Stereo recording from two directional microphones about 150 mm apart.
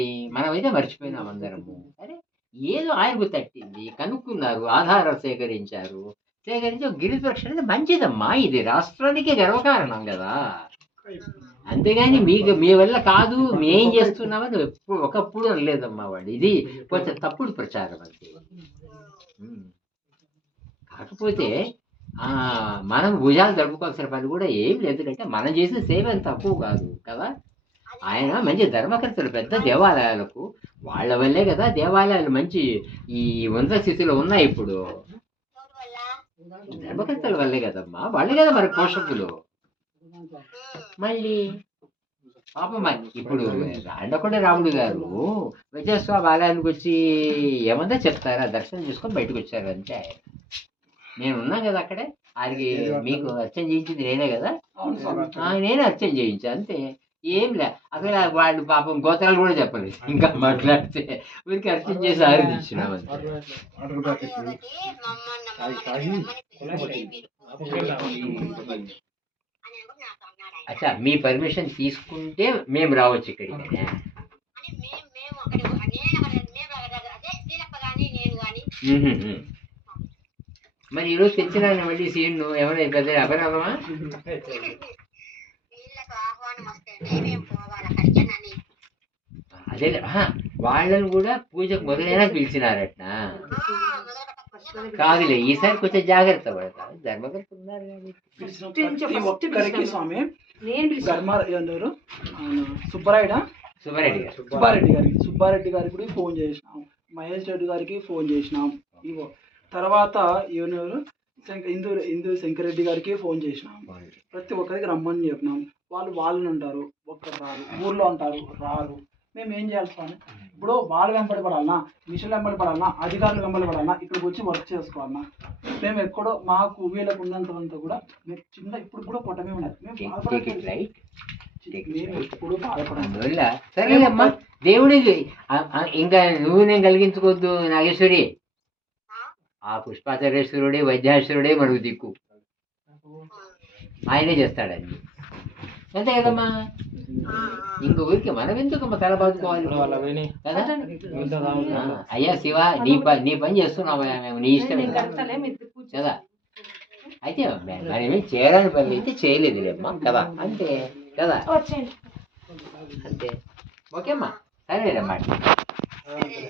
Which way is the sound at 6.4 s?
15° left (ahead or behind).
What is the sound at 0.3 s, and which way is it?
A woman's voice, 10° left (ahead or behind).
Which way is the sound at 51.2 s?
5° left (ahead or behind).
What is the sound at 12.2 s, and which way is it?
Speech, 20° left (ahead or behind).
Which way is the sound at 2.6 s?
10° left (ahead or behind).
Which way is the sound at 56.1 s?
5° left (ahead or behind).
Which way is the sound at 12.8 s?
10° left (ahead or behind).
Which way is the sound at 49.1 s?
10° left (ahead or behind).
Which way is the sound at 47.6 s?
15° left (ahead or behind).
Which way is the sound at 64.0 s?
10° left (ahead or behind).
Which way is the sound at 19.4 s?
5° left (ahead or behind).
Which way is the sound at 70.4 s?
25° left (ahead or behind).